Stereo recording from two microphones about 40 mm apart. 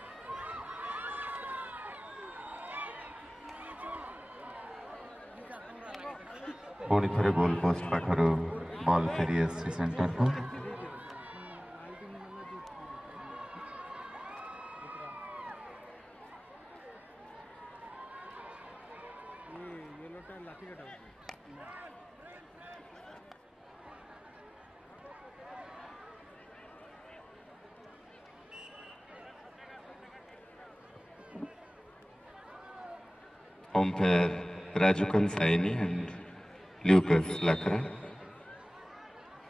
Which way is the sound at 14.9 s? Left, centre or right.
Right.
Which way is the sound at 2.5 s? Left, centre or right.
Right.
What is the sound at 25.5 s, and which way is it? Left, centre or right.
Run, centre.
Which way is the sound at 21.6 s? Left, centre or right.
Right.